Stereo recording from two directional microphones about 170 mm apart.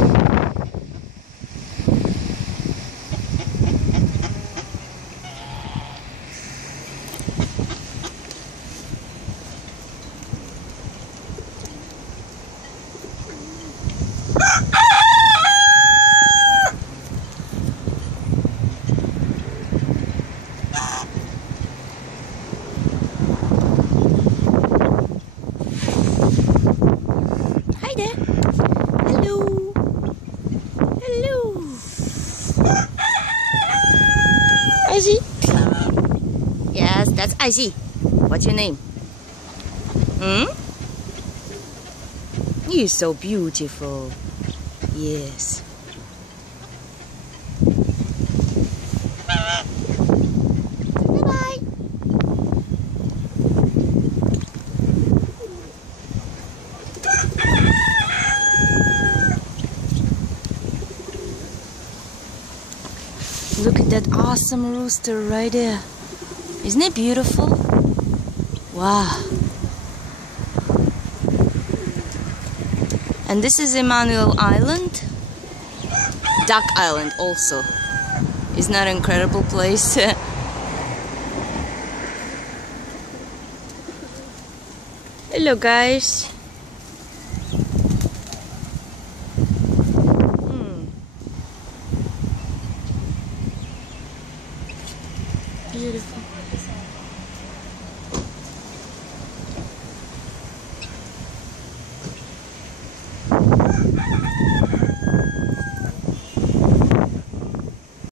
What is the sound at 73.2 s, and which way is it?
Speech, 5° left (ahead or behind).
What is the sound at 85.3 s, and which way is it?
Speech, centre (ahead or behind).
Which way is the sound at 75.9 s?
30° right (ahead or behind).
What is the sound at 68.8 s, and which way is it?
Speech, centre (ahead or behind).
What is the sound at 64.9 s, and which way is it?
Speech, centre (ahead or behind).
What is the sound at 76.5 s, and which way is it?
Speech, 5° right (ahead or behind).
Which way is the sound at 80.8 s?
50° left (ahead or behind).